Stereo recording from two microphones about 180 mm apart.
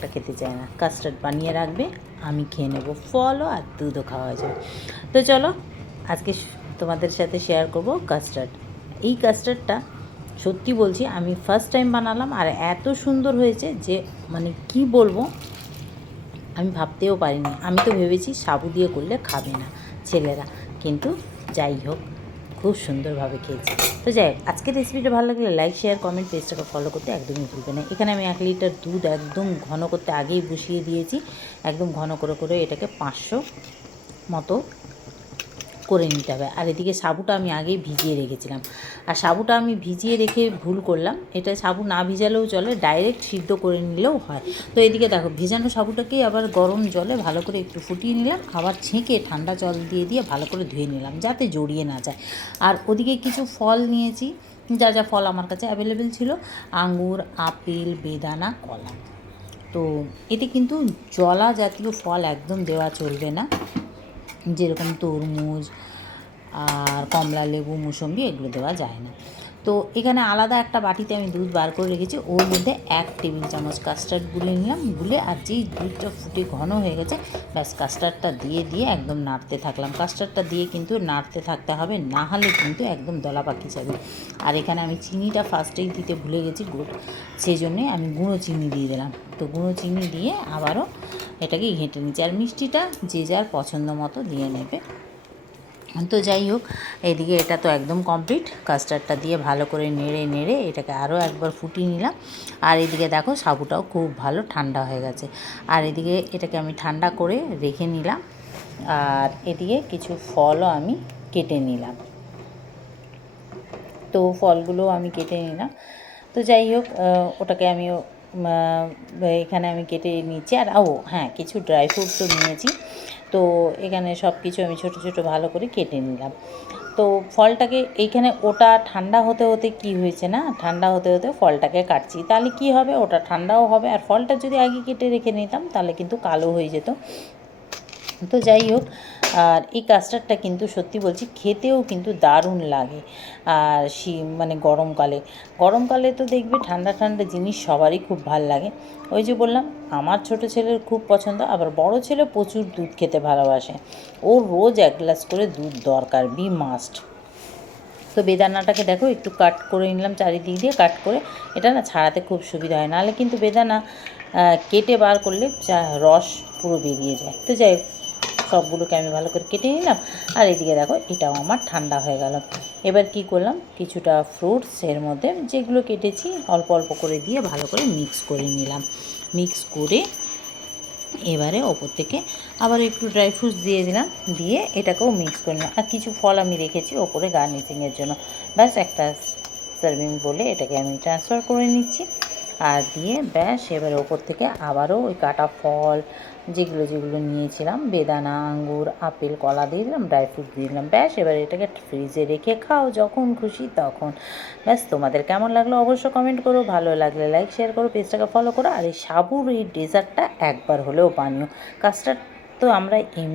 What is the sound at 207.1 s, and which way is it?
Speech, 25° left (ahead or behind).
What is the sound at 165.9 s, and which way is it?
Speech, 5° right (ahead or behind).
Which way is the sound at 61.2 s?
20° left (ahead or behind).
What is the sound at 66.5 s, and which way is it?
Speech, 20° left (ahead or behind).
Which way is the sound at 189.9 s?
25° left (ahead or behind).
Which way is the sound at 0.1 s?
10° left (ahead or behind).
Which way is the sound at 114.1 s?
5° left (ahead or behind).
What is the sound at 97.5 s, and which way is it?
Speech, 20° right (ahead or behind).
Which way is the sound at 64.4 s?
20° left (ahead or behind).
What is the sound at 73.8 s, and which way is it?
A woman's voice, 20° left (ahead or behind).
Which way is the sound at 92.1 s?
20° left (ahead or behind).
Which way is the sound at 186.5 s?
25° left (ahead or behind).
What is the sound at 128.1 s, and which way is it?
Speech, 5° left (ahead or behind).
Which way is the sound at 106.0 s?
10° left (ahead or behind).